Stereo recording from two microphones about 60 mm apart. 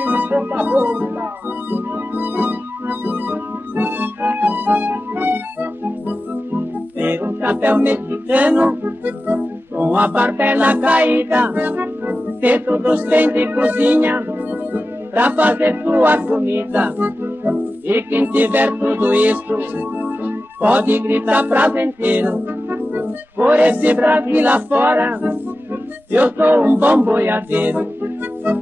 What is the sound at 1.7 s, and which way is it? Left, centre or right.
Music, right.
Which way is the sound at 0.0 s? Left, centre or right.
Right.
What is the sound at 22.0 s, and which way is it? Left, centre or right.
Music, right.